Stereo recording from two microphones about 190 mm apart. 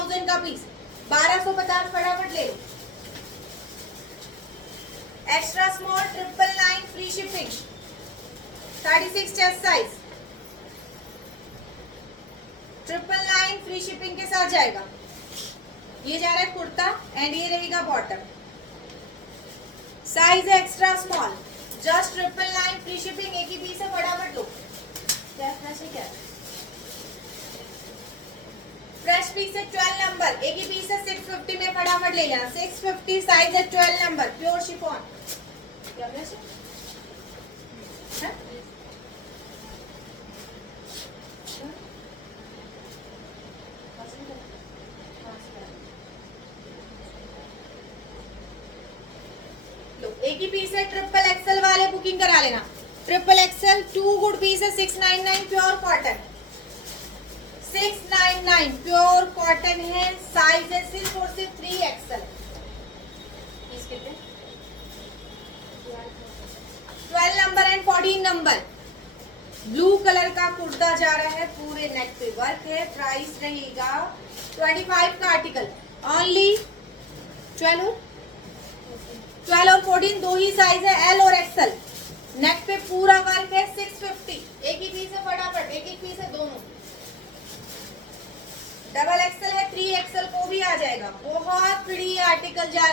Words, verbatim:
Thousand का piece बारह सौ पचास, फटाफट ले लो। Extra small triple nine free shipping, thirty six chest size, triple nine free shipping के साथ जाएगा। ये जा रहा है कुर्ता एंड ये रहेगा बॉटम, साइज है extra small, just triple nine free shipping. एक ही पीस है, फटाफट लो। क्या क्या फ्रेश पीस है ट्वेल्व नंबर, एक ही पीस है सिक्स फिफ्टी में, फटाफट ले लेना। सिक्स फिफ्टी साइज है ट्वेल्व नंबर, प्योर शिफॉन। क्या फ्रेश है? लो, एक ही पीस है, ट्रिपल एक्सल वाले बुकिंग करा लेना। Triple axle to good piece है, six nine nine pure cotton, six nine nine pure cotton है, साइज है सिर्फ और सिर्फ थ्री एक्सल। पीस कितने? Twelve number and fourteen number. Blue colour का कुर्ता जा रहा है, पूरे नेक पे वर्क है, प्राइस रहेगा ट्वेंटी फाइव का आर्टिकल ओनली। ट्वेल्व ट्वेल्व और फोर्टीन दो ही साइज है, एल और एक्सल। नेक पे पूरा वर्क है, सिक्स फिफ्टी। एक ही पीस है, फटाफट एक एक पीस है दोनों। डबल एक्सल है, थ्री एक्सल को भी आ जाएगा। बहुत प्रिटी आर्टिकल जा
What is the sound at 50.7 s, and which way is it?
A woman's voice, 20° left (ahead or behind).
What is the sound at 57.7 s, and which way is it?
Speech, 20° left (ahead or behind).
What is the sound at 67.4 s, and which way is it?
A woman's voice, 20° left (ahead or behind).